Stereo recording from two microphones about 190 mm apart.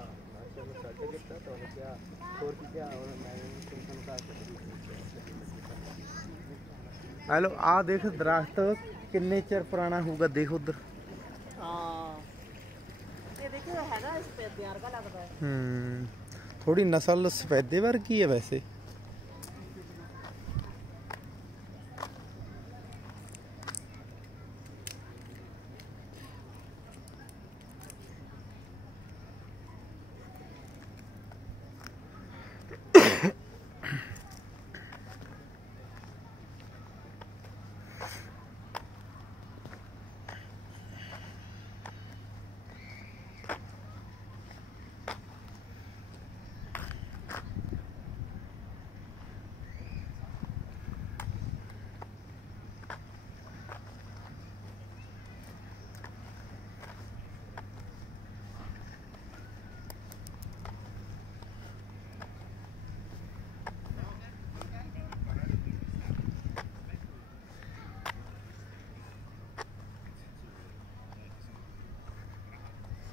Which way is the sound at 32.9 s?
5° right (ahead or behind).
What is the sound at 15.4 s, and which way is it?
Speech, 15° right (ahead or behind).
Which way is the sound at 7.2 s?
5° right (ahead or behind).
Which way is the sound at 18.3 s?
30° right (ahead or behind).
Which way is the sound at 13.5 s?
20° right (ahead or behind).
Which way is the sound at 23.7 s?
20° left (ahead or behind).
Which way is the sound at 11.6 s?
5° left (ahead or behind).